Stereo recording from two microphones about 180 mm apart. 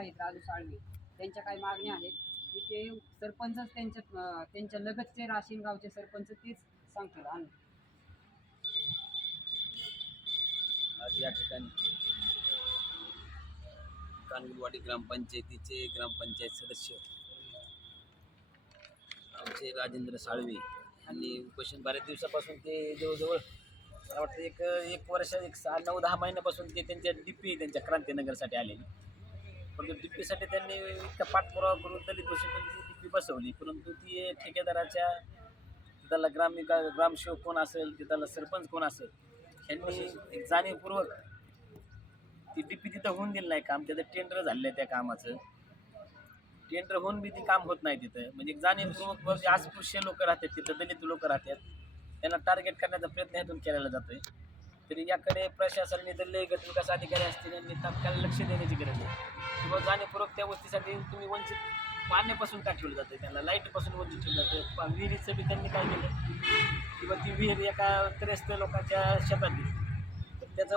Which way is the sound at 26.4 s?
35° right (ahead or behind).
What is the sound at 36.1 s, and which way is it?
Speech, 10° right (ahead or behind).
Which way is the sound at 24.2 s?
5° right (ahead or behind).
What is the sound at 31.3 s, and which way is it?
Speech, centre (ahead or behind).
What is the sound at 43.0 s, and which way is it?
Speech, 15° right (ahead or behind).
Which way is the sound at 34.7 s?
5° right (ahead or behind).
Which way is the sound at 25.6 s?
15° right (ahead or behind).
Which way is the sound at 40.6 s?
15° right (ahead or behind).